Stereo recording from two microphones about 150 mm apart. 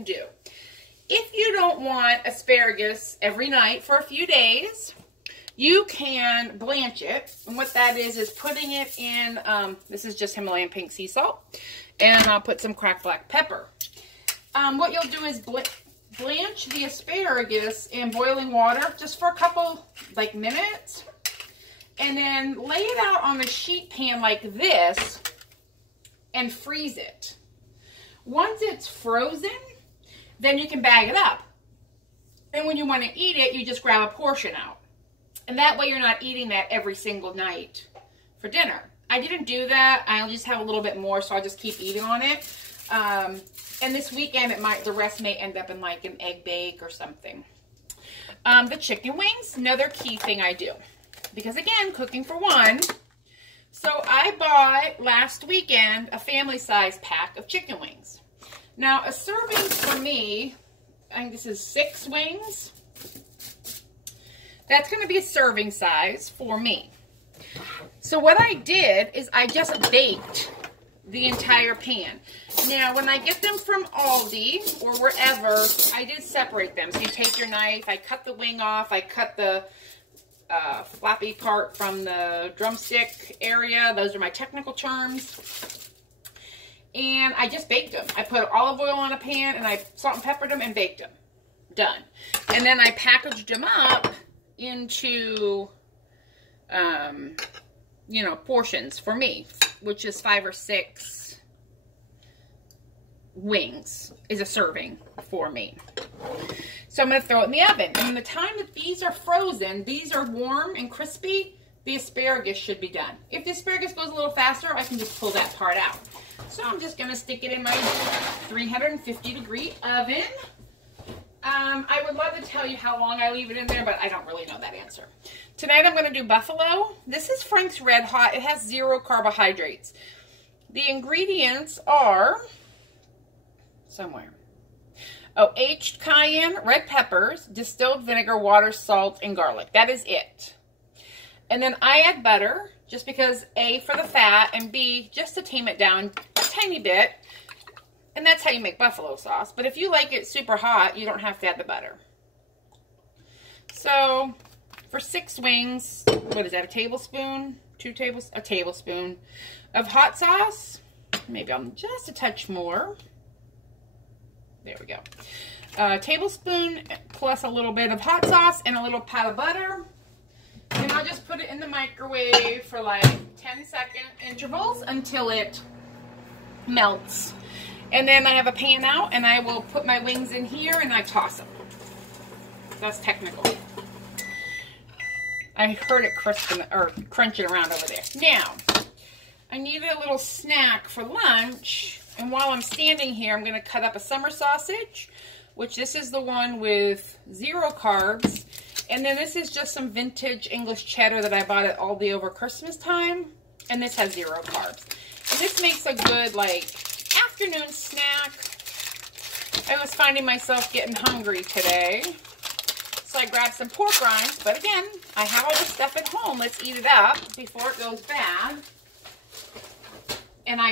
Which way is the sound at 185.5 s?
55° right (ahead or behind).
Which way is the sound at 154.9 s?
55° right (ahead or behind).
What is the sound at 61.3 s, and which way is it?
A woman's voice, 35° right (ahead or behind).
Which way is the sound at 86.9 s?
45° right (ahead or behind).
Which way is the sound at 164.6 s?
50° right (ahead or behind).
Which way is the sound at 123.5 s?
55° right (ahead or behind).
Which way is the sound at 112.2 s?
35° right (ahead or behind).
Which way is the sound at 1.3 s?
75° right (ahead or behind).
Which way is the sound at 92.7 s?
75° right (ahead or behind).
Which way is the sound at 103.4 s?
90° right.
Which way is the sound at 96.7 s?
90° right.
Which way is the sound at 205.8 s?
45° right (ahead or behind).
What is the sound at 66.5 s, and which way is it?
Speech, 55° right (ahead or behind).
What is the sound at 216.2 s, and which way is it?
Speech, 50° right (ahead or behind).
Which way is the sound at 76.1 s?
55° right (ahead or behind).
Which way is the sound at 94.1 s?
90° right.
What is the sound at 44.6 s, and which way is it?
A woman's voice, 30° right (ahead or behind).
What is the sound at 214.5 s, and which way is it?
Speech, 40° right (ahead or behind).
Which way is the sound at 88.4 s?
45° right (ahead or behind).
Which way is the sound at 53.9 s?
45° right (ahead or behind).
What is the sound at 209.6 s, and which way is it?
Speech, 40° right (ahead or behind).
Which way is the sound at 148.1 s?
50° right (ahead or behind).